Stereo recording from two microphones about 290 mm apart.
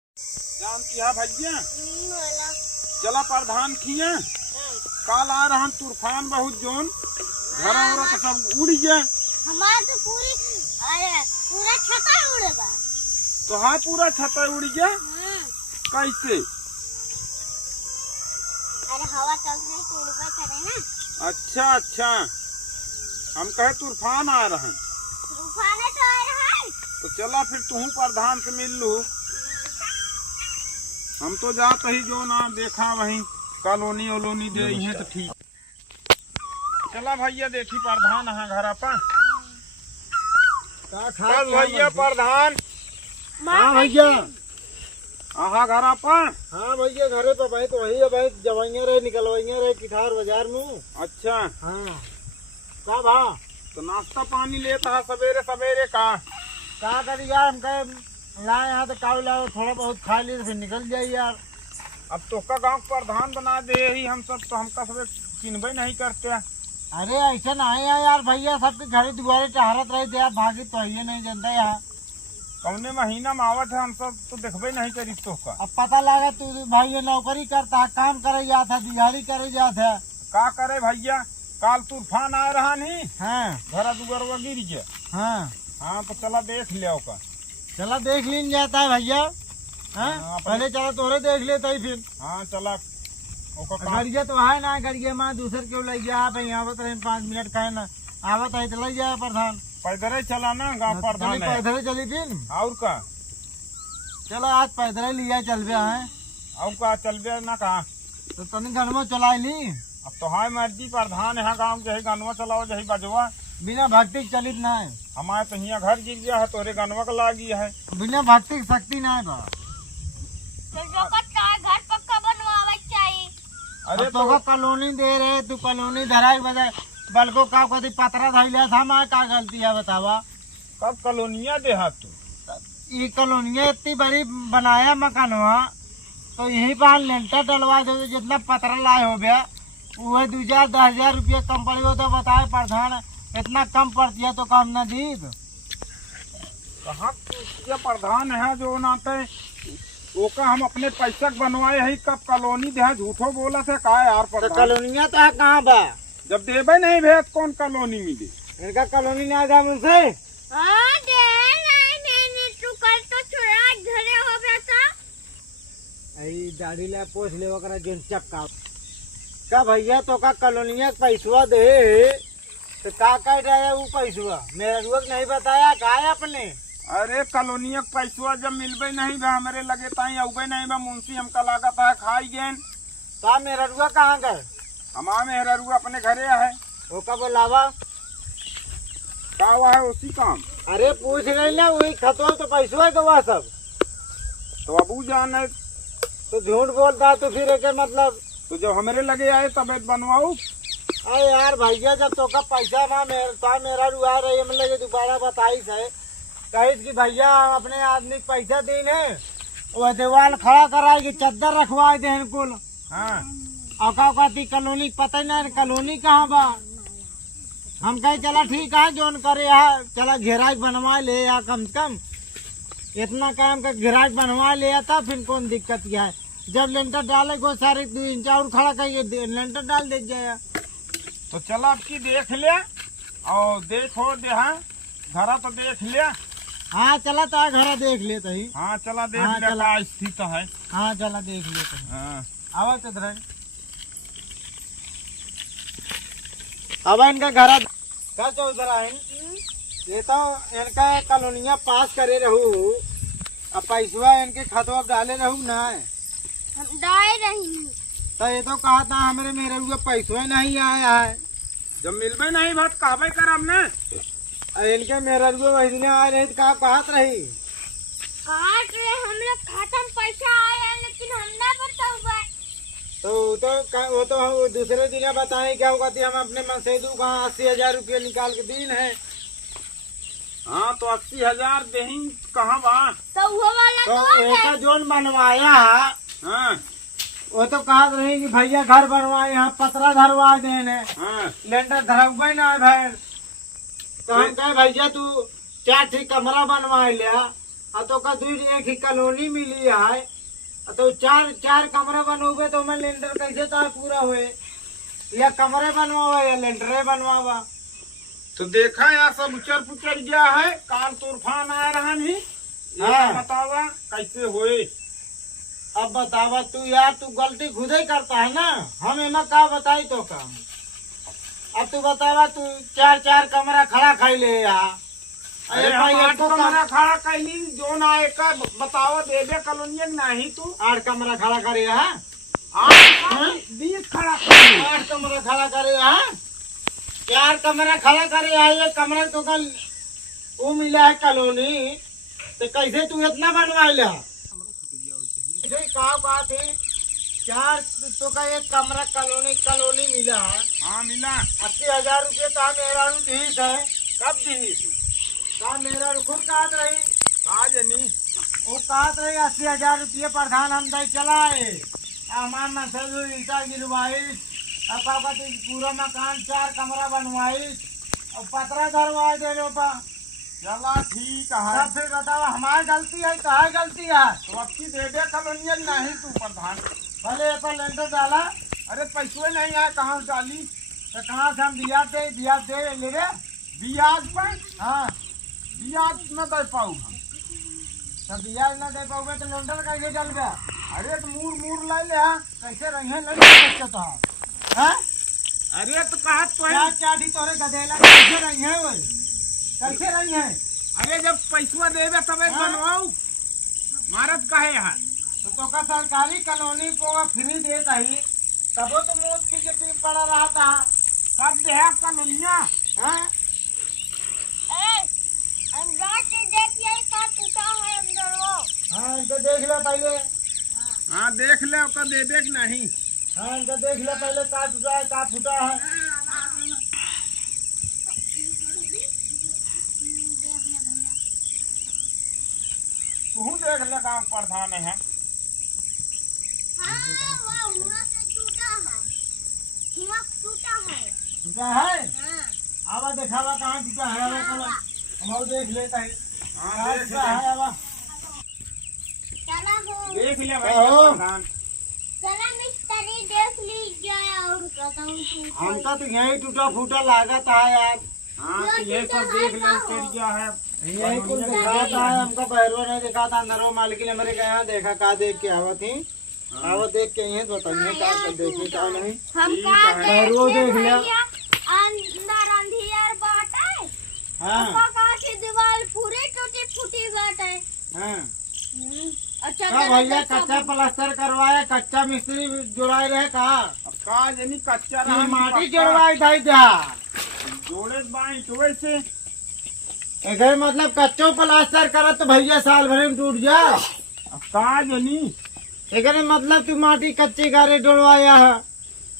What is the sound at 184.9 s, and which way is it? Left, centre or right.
Speech, centre.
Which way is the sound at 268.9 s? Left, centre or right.
Centre.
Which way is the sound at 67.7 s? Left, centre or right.
Centre.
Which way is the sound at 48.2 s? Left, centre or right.
Right.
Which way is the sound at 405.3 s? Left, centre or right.
Centre.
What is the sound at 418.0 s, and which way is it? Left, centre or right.
Speech, centre.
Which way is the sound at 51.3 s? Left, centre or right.
Centre.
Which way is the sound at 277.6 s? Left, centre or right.
Centre.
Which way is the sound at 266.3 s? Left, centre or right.
Right.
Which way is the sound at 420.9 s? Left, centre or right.
Centre.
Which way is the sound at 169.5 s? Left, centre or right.
Centre.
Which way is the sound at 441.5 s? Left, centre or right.
Centre.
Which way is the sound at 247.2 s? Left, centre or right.
Centre.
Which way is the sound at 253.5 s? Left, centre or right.
Centre.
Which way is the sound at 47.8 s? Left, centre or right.
Centre.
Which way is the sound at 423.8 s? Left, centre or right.
Centre.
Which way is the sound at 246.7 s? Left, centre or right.
Centre.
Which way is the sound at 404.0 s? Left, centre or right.
Centre.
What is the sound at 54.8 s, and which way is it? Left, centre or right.
Speech, centre.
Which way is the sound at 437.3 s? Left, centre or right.
Centre.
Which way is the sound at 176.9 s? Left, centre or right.
Centre.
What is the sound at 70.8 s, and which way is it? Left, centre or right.
Speech, centre.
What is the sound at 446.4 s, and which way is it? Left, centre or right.
Speech, centre.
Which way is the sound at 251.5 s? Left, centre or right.
Right.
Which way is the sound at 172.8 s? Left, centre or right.
Centre.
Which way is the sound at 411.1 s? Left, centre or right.
Centre.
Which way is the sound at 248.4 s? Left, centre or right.
Centre.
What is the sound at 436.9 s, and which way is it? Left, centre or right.
Cat, centre.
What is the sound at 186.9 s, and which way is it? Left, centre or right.
Speech, centre.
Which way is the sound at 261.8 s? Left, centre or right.
Centre.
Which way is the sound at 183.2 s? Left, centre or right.
Centre.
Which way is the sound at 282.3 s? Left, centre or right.
Centre.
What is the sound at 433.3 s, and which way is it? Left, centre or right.
Speech, centre.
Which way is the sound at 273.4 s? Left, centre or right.
Centre.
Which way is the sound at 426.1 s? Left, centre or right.
Centre.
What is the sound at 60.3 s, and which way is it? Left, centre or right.
Speech, centre.